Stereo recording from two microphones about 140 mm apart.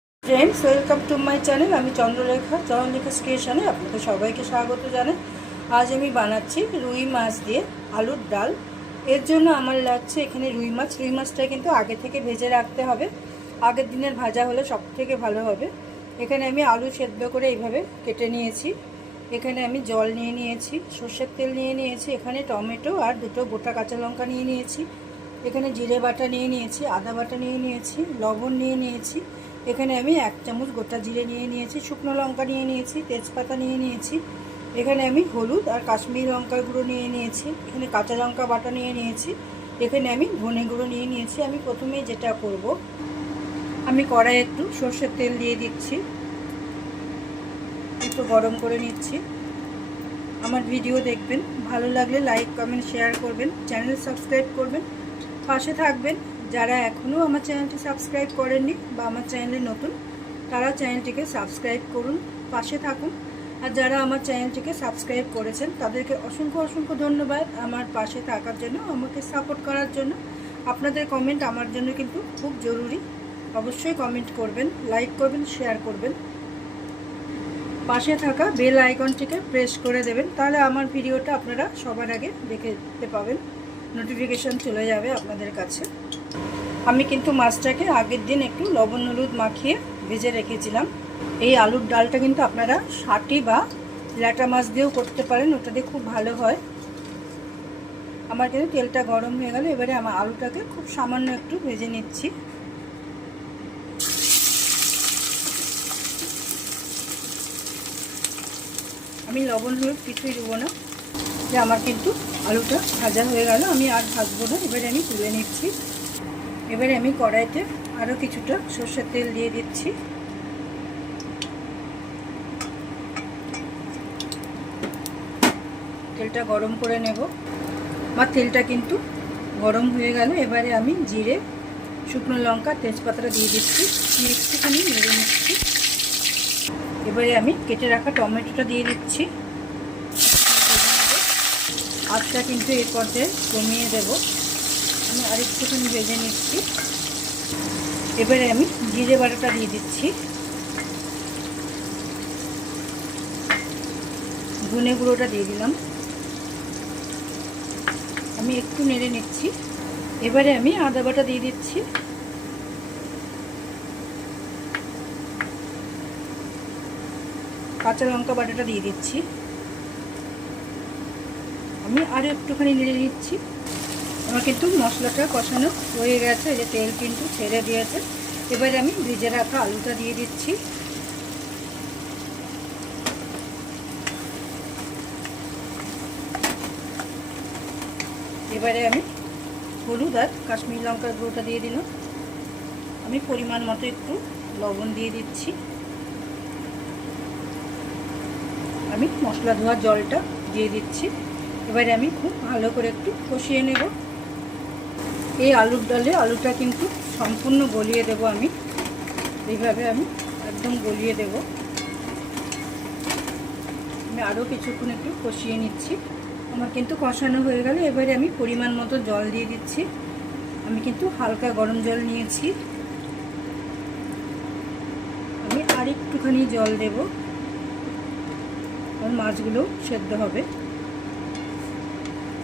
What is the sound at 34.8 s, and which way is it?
A woman's voice, 15° right (ahead or behind).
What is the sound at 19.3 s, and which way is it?
A woman's voice, 10° right (ahead or behind).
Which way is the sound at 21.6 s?
15° right (ahead or behind).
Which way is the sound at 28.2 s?
25° right (ahead or behind).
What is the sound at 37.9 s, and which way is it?
A woman's voice, 10° right (ahead or behind).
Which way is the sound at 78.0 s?
Centre (ahead or behind).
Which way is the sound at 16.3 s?
10° right (ahead or behind).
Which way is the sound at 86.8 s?
Centre (ahead or behind).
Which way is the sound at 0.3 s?
Centre (ahead or behind).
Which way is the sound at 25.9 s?
30° right (ahead or behind).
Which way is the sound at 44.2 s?
Centre (ahead or behind).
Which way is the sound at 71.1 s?
Centre (ahead or behind).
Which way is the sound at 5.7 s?
5° right (ahead or behind).